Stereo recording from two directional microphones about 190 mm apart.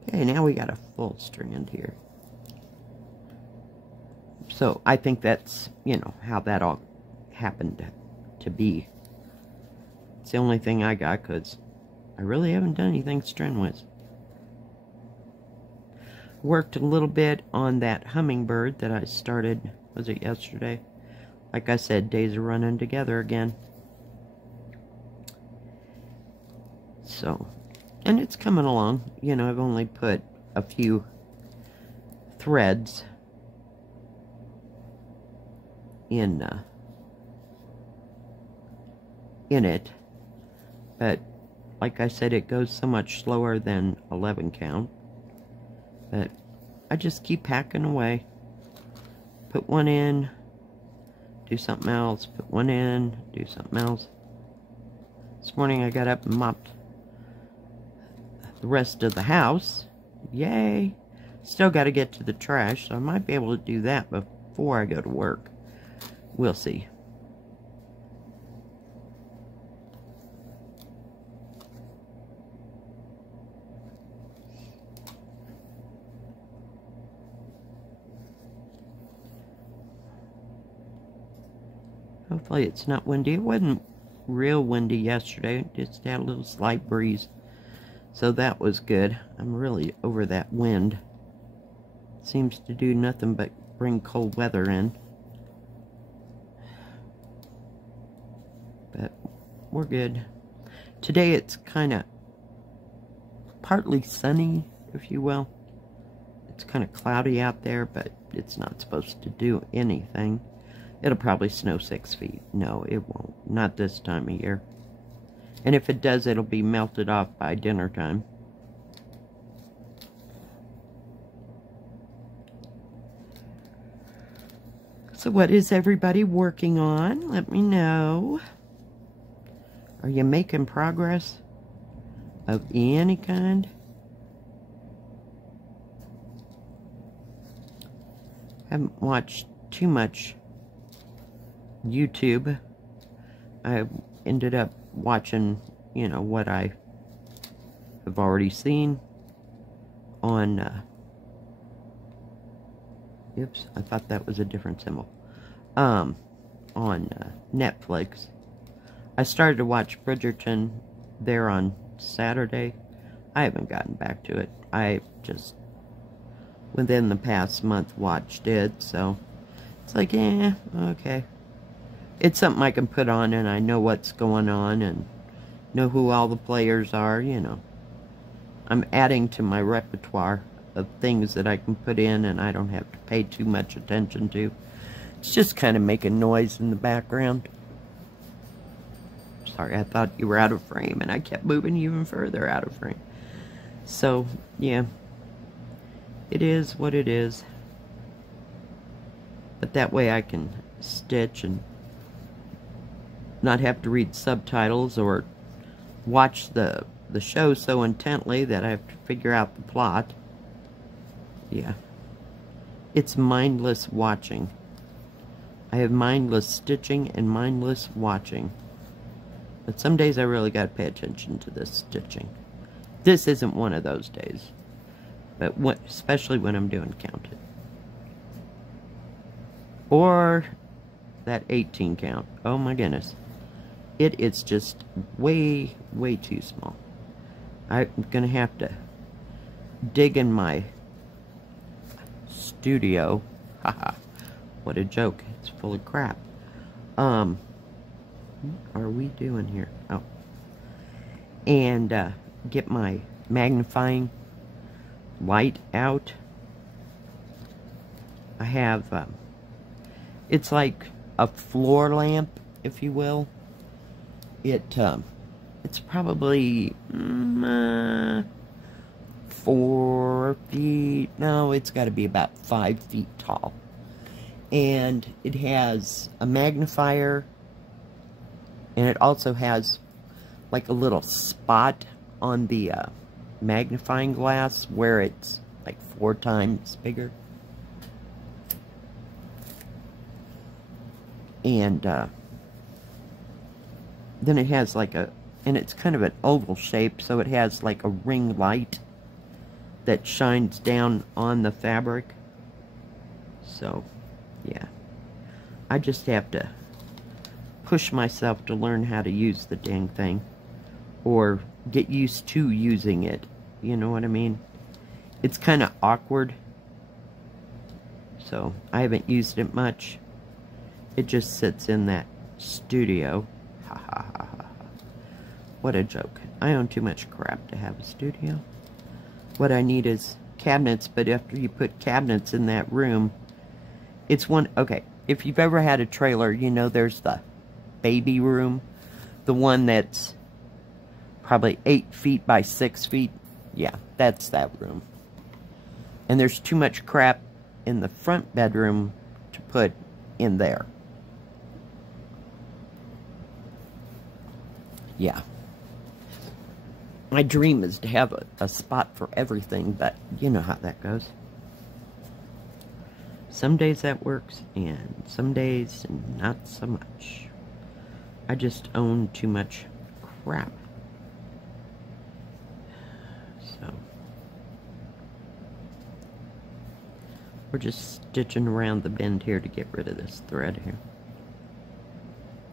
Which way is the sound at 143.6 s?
5° right (ahead or behind).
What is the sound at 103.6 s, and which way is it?
Speech, 5° right (ahead or behind).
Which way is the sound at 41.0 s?
10° right (ahead or behind).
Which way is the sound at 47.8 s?
Centre (ahead or behind).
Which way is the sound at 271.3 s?
35° right (ahead or behind).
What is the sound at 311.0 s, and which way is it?
Speech, 10° right (ahead or behind).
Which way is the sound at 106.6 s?
5° right (ahead or behind).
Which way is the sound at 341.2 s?
5° right (ahead or behind).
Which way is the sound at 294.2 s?
15° right (ahead or behind).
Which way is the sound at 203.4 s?
5° right (ahead or behind).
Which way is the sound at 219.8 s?
10° right (ahead or behind).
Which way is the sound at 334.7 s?
10° right (ahead or behind).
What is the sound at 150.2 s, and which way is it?
Speech, 5° right (ahead or behind).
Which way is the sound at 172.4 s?
10° right (ahead or behind).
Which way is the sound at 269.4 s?
5° right (ahead or behind).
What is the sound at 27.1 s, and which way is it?
Speech, centre (ahead or behind).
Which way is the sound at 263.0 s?
40° right (ahead or behind).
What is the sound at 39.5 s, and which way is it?
Speech, 10° right (ahead or behind).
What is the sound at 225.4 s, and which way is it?
Speech, 5° right (ahead or behind).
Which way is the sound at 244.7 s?
5° right (ahead or behind).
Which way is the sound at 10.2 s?
Centre (ahead or behind).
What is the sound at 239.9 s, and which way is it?
Speech, 10° right (ahead or behind).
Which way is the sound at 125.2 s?
Centre (ahead or behind).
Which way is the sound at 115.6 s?
10° right (ahead or behind).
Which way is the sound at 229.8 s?
5° right (ahead or behind).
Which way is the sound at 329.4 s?
15° right (ahead or behind).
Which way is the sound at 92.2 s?
10° right (ahead or behind).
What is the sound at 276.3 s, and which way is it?
Speech, 20° right (ahead or behind).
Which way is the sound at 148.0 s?
Centre (ahead or behind).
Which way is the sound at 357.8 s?
Centre (ahead or behind).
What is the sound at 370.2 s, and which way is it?
Pig, centre (ahead or behind).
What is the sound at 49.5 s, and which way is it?
Speech, 5° right (ahead or behind).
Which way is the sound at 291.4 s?
20° right (ahead or behind).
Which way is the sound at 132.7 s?
5° right (ahead or behind).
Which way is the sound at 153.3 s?
15° right (ahead or behind).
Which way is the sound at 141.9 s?
Centre (ahead or behind).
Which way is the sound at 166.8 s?
10° right (ahead or behind).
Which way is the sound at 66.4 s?
5° right (ahead or behind).